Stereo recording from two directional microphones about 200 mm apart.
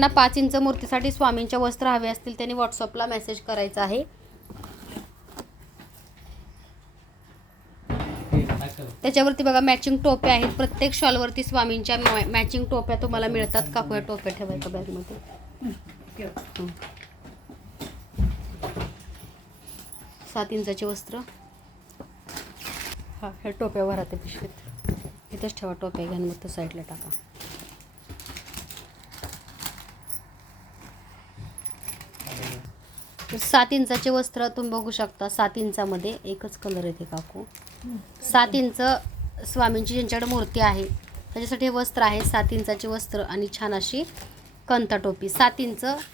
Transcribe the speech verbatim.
ना पाच इंच मूर्तीसाठी स्वामींच्या वस्त्र हवे असतील त्यांनी व्हॉट्सअपला मेसेज करायचा आहे. त्याच्यावरती बघा मॅचिंग टोप्या आहेत. प्रत्येक शॉलवरती स्वामींच्या मॅचिंग टोप्या तुम्हाला मिळतात. काकूया टोप्या ठेवायच्या बॅगमध्ये. सात इंचाचे वस्त्र. हा ह्या टोप्या भराते पिशवीत. इथंच ठेवा टोप्या. घ्या मग साईडला टाका. सात इंचाचे वस्त्र तुम्ही बघू शकता. सात इंचामध्ये एकच कलर येते काकू. सात इंच स्वामींची ज्यांच्याकडे मूर्ती आहे त्याच्यासाठी हे वस्त्र आहे. सात इंचाचे वस्त्र आणि छान अशी कंता टोपी. सात इंच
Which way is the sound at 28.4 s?
50° left (ahead or behind).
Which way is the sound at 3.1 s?
10° right (ahead or behind).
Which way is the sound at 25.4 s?
5° left (ahead or behind).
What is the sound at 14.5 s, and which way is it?
A woman's voice, 10° left (ahead or behind).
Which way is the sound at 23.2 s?
Centre (ahead or behind).